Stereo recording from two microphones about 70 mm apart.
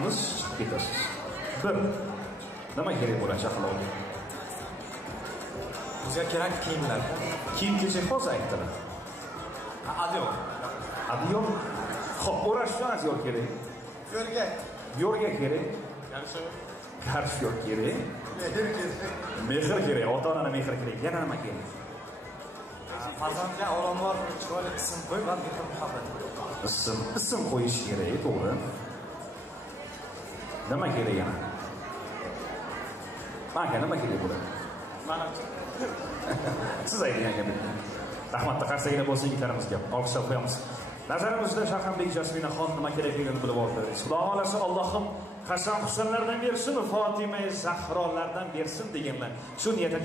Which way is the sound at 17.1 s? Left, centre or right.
Left.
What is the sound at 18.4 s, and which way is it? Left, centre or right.
Speech, left.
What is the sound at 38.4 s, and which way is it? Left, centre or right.
A man's voice, left.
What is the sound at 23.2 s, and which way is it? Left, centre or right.
A man's voice, left.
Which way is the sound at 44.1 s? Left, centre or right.
Left.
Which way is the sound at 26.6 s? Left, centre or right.
Left.